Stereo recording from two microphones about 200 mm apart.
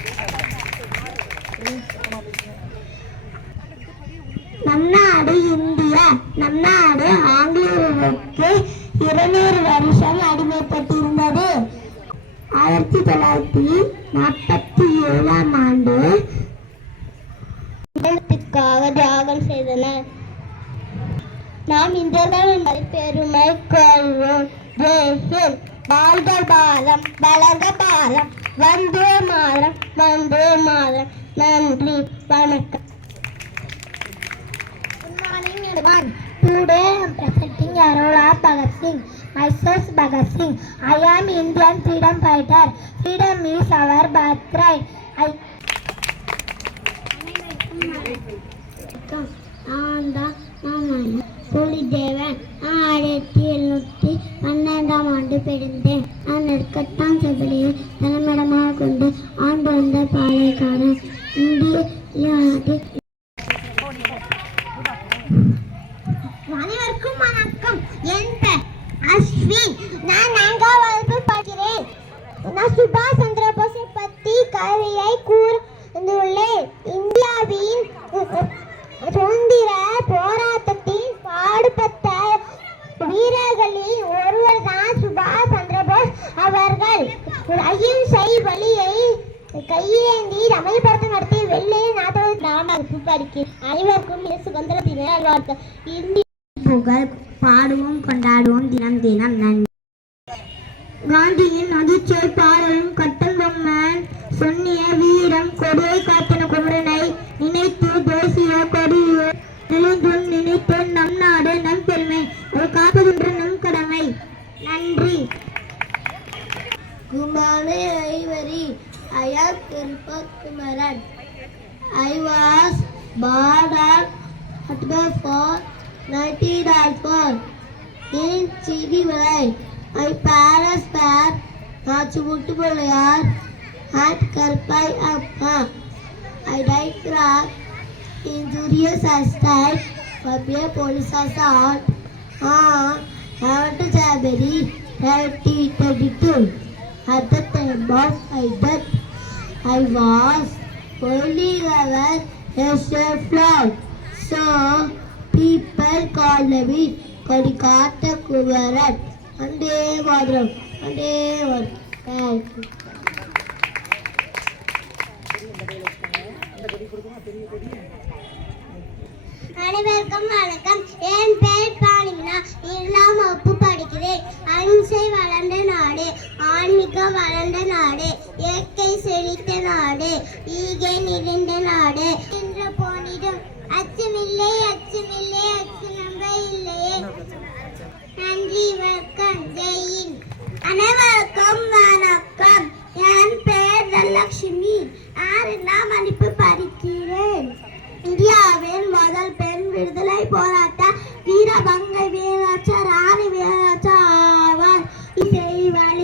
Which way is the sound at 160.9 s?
55° left (ahead or behind).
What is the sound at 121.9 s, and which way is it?
A child's voice, 50° left (ahead or behind).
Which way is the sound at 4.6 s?
55° left (ahead or behind).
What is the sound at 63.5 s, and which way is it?
Run, 55° left (ahead or behind).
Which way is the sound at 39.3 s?
60° left (ahead or behind).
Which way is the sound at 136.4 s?
55° left (ahead or behind).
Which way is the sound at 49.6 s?
20° left (ahead or behind).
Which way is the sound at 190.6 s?
60° left (ahead or behind).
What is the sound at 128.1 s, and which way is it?
Child singing, 55° left (ahead or behind).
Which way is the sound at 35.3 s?
45° left (ahead or behind).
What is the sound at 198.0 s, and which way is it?
Child singing, 60° left (ahead or behind).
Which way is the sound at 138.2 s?
55° left (ahead or behind).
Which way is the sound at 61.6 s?
20° left (ahead or behind).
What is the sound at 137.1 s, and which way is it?
Child singing, 55° left (ahead or behind).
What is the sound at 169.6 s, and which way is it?
A child's voice, 55° left (ahead or behind).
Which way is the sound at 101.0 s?
55° left (ahead or behind).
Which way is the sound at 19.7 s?
30° left (ahead or behind).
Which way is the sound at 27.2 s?
40° left (ahead or behind).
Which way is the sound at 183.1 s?
60° left (ahead or behind).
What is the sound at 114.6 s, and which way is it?
A child's voice, 55° left (ahead or behind).